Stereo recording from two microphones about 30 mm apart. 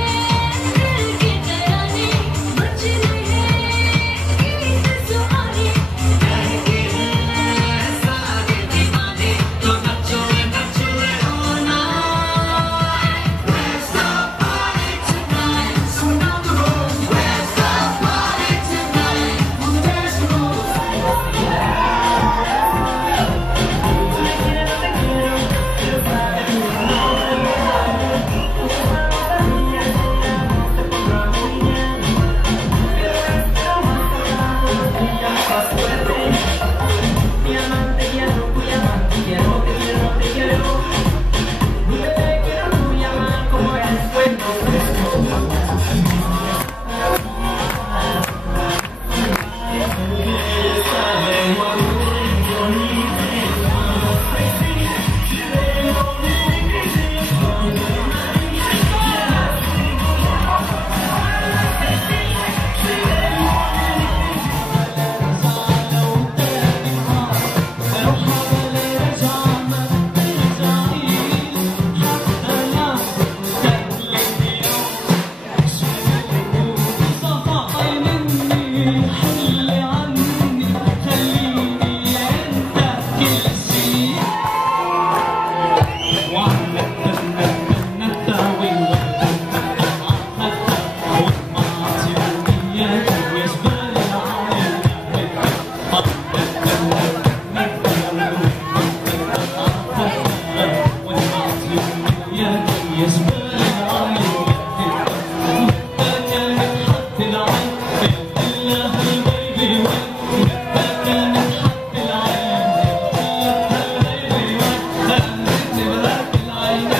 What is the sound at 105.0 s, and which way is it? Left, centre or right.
Music, right.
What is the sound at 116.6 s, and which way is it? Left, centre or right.
Music, right.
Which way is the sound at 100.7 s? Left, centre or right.
Centre.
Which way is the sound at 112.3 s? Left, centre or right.
Centre.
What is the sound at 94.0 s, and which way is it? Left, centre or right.
Music, centre.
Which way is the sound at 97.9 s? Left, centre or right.
Centre.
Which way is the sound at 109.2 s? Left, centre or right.
Right.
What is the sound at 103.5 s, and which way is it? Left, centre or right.
Music, centre.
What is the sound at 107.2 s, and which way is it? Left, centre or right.
Music, right.